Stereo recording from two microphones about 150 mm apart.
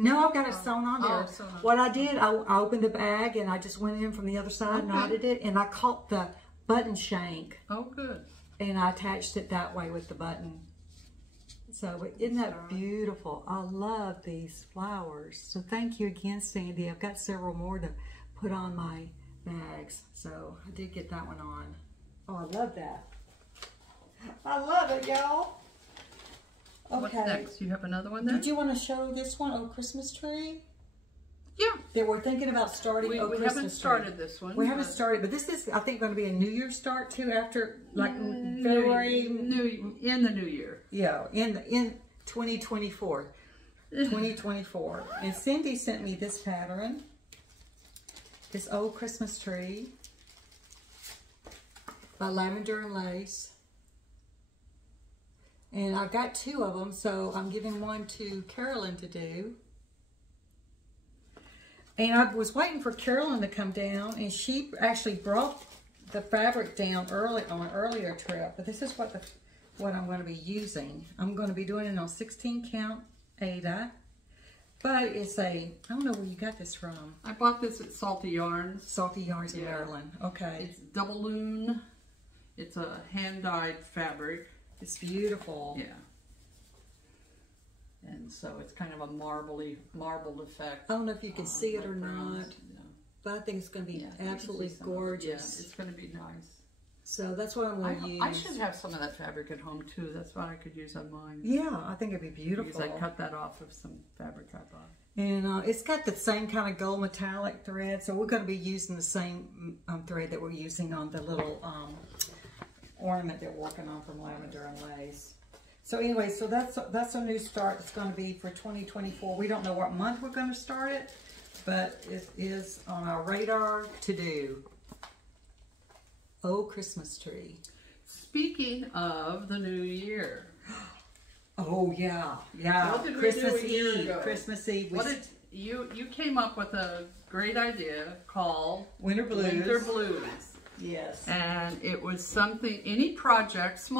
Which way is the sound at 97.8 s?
20° left (ahead or behind).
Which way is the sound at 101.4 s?
15° right (ahead or behind).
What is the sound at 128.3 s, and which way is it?
Speech, 15° left (ahead or behind).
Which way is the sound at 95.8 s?
20° left (ahead or behind).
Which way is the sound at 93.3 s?
50° right (ahead or behind).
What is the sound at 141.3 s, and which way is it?
Speech, 15° left (ahead or behind).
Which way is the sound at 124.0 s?
20° right (ahead or behind).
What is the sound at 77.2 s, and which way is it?
Speech, 10° left (ahead or behind).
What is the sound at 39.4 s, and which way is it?
Speech, 15° left (ahead or behind).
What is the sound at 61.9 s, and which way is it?
Speech, 20° right (ahead or behind).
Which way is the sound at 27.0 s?
5° left (ahead or behind).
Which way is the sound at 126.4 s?
30° right (ahead or behind).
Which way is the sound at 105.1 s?
15° right (ahead or behind).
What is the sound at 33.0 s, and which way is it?
Speech, 10° left (ahead or behind).